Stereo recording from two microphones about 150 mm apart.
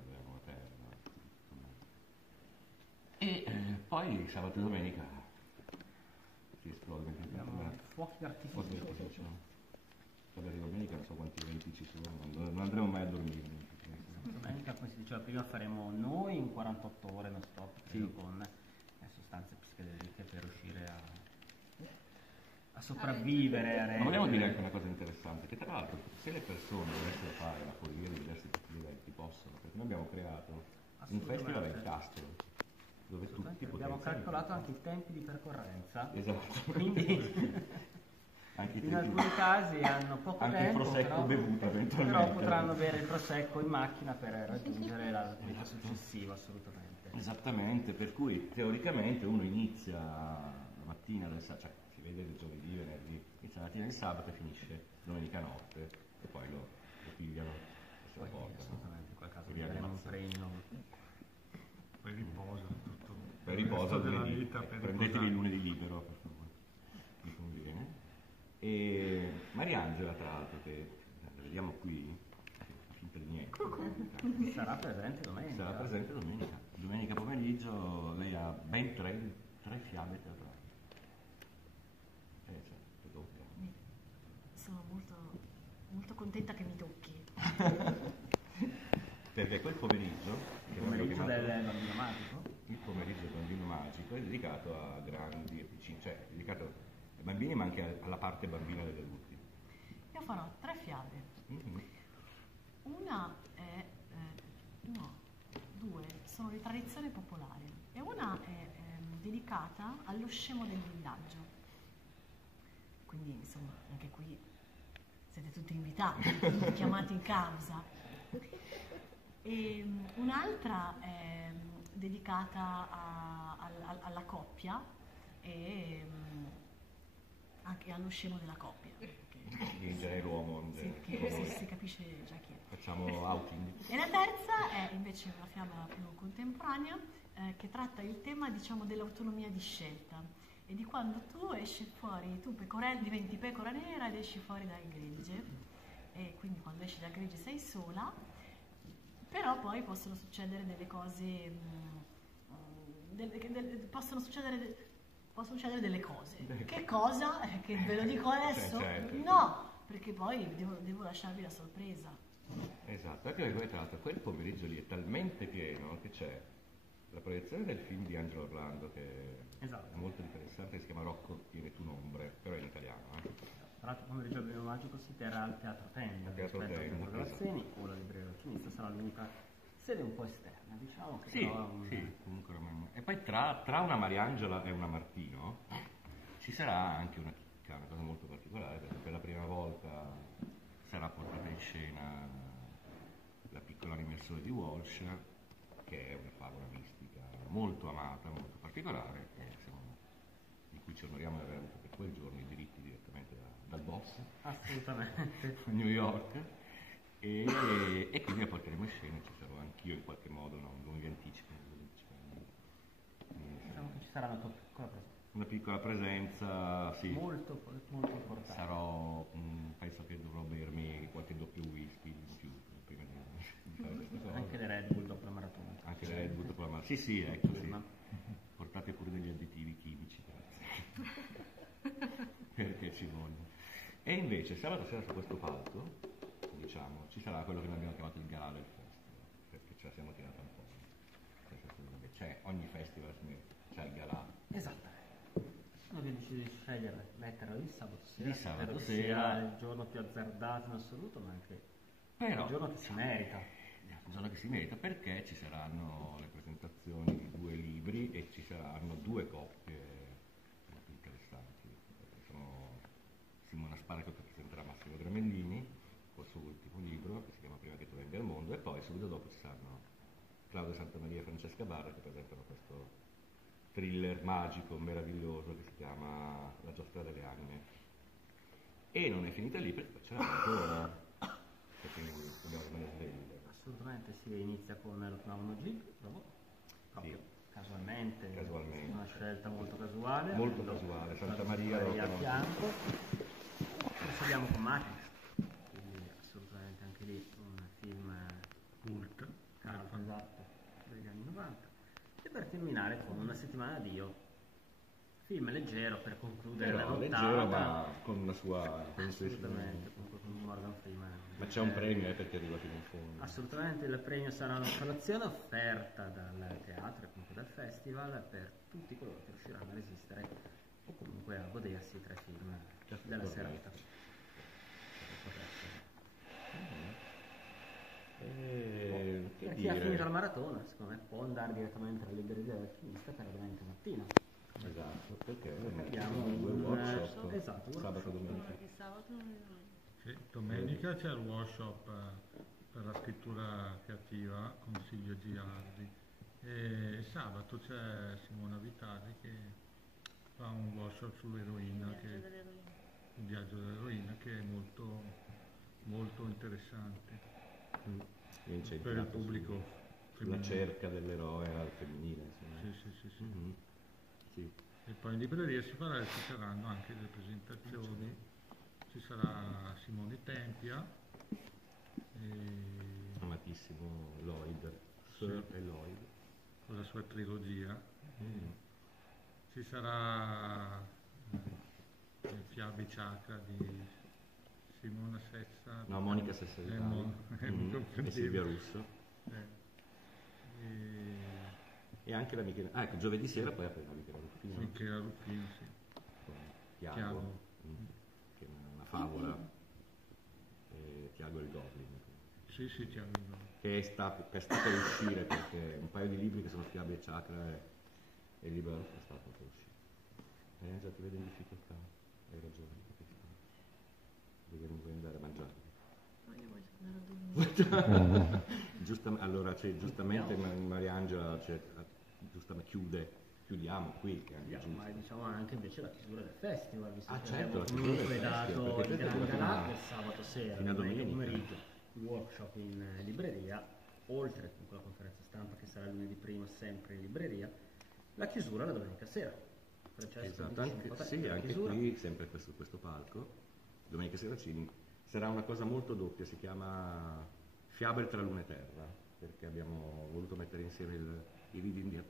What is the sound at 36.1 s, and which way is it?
A man's voice, 15° left (ahead or behind).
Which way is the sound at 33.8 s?
15° right (ahead or behind).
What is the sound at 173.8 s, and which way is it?
A man's voice, 15° right (ahead or behind).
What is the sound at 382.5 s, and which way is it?
Speech, centre (ahead or behind).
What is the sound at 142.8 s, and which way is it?
A woman's voice, 10° right (ahead or behind).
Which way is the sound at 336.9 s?
10° left (ahead or behind).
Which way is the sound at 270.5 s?
15° left (ahead or behind).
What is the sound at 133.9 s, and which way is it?
A woman's voice, centre (ahead or behind).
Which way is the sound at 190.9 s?
15° left (ahead or behind).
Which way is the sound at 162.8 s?
20° left (ahead or behind).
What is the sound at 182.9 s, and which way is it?
Speech, 15° left (ahead or behind).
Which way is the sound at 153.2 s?
10° right (ahead or behind).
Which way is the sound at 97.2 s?
20° left (ahead or behind).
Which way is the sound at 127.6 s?
Centre (ahead or behind).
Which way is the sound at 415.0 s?
25° left (ahead or behind).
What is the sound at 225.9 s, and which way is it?
Speech, 15° left (ahead or behind).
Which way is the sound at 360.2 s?
15° left (ahead or behind).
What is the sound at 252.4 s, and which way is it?
Speech, 15° right (ahead or behind).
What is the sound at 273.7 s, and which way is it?
A man's voice, 15° left (ahead or behind).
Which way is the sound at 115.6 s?
5° right (ahead or behind).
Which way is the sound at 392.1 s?
20° left (ahead or behind).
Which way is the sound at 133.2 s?
20° left (ahead or behind).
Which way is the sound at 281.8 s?
20° right (ahead or behind).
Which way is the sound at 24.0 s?
15° left (ahead or behind).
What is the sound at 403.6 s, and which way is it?
Speech, 20° left (ahead or behind).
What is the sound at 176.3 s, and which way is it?
Speech, 15° left (ahead or behind).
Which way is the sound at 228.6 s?
20° left (ahead or behind).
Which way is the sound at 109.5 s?
Centre (ahead or behind).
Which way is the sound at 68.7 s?
15° left (ahead or behind).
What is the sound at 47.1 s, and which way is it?
Speech, 20° left (ahead or behind).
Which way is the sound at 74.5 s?
15° right (ahead or behind).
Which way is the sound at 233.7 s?
15° left (ahead or behind).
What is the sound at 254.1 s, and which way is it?
Speech, 10° left (ahead or behind).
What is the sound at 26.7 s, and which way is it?
Speech, 20° left (ahead or behind).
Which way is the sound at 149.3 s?
5° right (ahead or behind).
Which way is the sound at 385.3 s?
Centre (ahead or behind).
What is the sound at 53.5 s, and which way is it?
A man's voice, 15° left (ahead or behind).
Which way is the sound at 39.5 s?
15° right (ahead or behind).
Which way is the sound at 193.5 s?
15° left (ahead or behind).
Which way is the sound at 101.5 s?
15° left (ahead or behind).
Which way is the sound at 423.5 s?
15° left (ahead or behind).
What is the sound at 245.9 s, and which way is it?
Speech, 15° right (ahead or behind).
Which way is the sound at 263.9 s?
15° left (ahead or behind).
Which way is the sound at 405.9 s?
20° left (ahead or behind).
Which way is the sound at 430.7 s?
15° left (ahead or behind).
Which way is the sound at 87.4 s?
20° left (ahead or behind).